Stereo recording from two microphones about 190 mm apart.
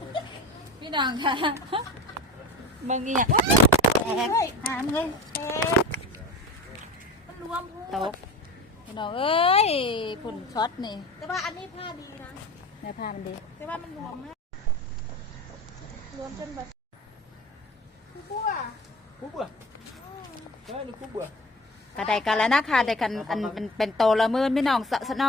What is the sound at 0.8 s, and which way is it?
A woman's voice, 25° right (ahead or behind).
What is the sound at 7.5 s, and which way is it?
A woman's voice, centre (ahead or behind).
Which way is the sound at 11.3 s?
Centre (ahead or behind).